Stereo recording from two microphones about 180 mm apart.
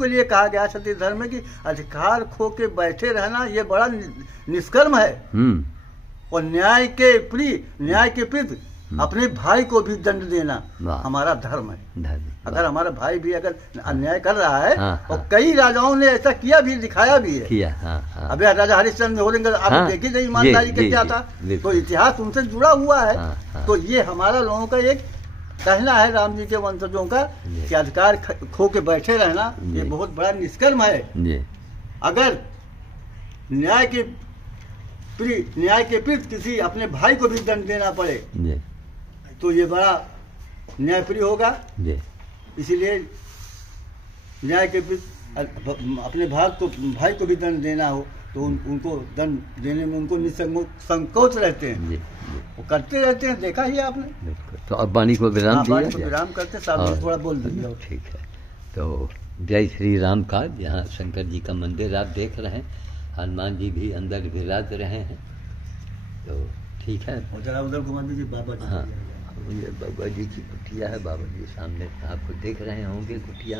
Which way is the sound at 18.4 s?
20° right (ahead or behind).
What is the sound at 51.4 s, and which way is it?
A man's voice, 50° right (ahead or behind).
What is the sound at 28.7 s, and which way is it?
Speech, 40° right (ahead or behind).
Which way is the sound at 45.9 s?
40° right (ahead or behind).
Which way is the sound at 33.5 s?
55° right (ahead or behind).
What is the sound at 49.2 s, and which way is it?
A man's voice, 75° right (ahead or behind).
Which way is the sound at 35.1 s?
50° right (ahead or behind).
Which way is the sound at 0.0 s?
15° right (ahead or behind).